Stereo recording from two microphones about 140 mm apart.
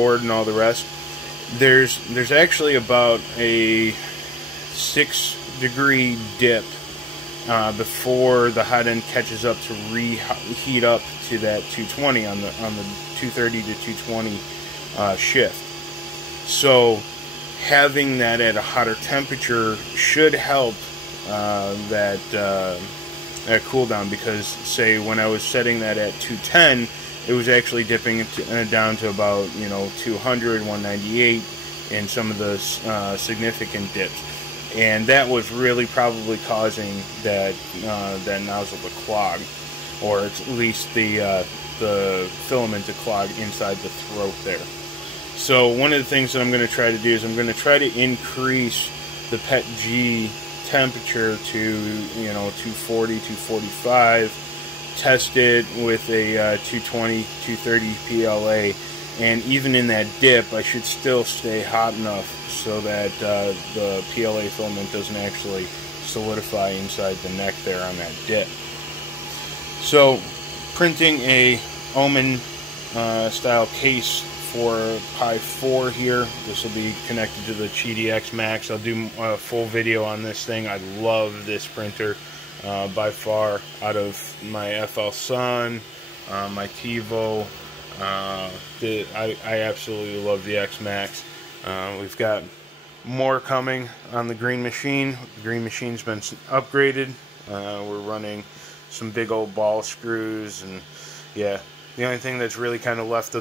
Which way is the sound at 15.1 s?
30° left (ahead or behind).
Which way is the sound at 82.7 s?
10° left (ahead or behind).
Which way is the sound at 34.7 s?
30° left (ahead or behind).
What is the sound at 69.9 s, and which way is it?
Speech, 35° left (ahead or behind).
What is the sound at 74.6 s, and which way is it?
Speech, 20° left (ahead or behind).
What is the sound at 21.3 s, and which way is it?
Speech, 20° left (ahead or behind).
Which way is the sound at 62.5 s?
25° left (ahead or behind).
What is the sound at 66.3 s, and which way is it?
Speech, 25° left (ahead or behind).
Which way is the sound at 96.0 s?
10° right (ahead or behind).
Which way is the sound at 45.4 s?
35° left (ahead or behind).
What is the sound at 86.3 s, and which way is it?
Speech, 5° right (ahead or behind).